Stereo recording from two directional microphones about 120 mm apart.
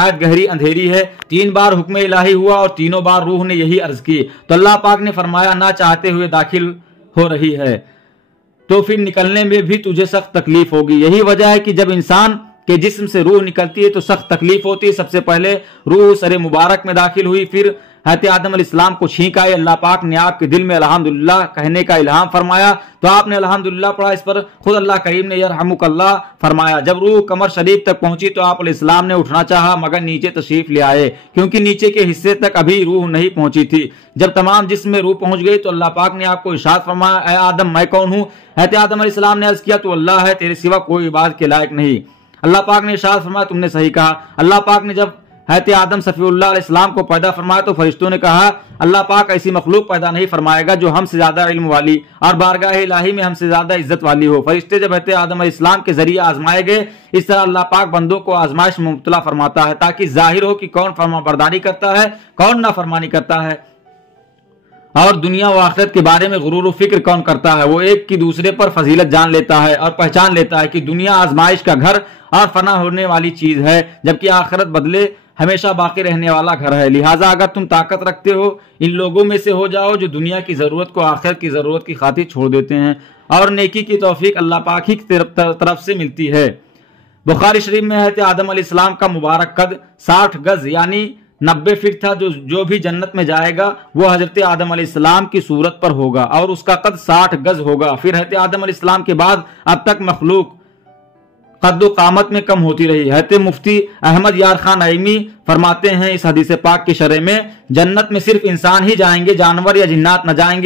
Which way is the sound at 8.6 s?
55° left (ahead or behind).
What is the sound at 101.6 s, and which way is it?
A man's voice, 50° left (ahead or behind).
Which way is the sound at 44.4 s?
45° left (ahead or behind).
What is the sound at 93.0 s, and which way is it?
A man's voice, 45° left (ahead or behind).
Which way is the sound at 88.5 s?
50° left (ahead or behind).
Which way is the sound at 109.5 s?
35° left (ahead or behind).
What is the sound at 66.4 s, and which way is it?
A man's voice, 55° left (ahead or behind).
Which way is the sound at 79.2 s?
55° left (ahead or behind).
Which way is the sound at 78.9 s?
65° left (ahead or behind).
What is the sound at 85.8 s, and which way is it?
A man's voice, 60° left (ahead or behind).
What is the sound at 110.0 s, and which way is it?
A man's voice, 50° left (ahead or behind).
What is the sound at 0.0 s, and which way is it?
A man's voice, 40° left (ahead or behind).